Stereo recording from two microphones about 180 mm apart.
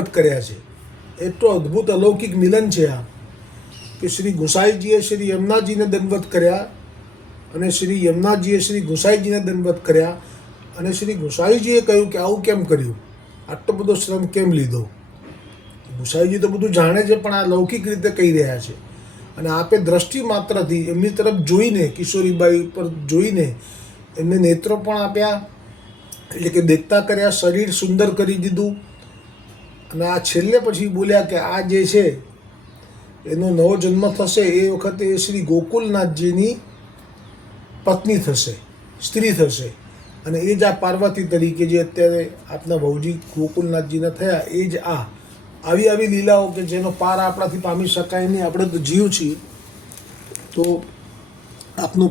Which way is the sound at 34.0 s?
15° left (ahead or behind).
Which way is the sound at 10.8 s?
15° left (ahead or behind).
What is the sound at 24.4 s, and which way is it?
Speech, 10° left (ahead or behind).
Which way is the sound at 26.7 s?
15° left (ahead or behind).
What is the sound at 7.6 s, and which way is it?
Speech, 15° left (ahead or behind).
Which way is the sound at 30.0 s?
15° left (ahead or behind).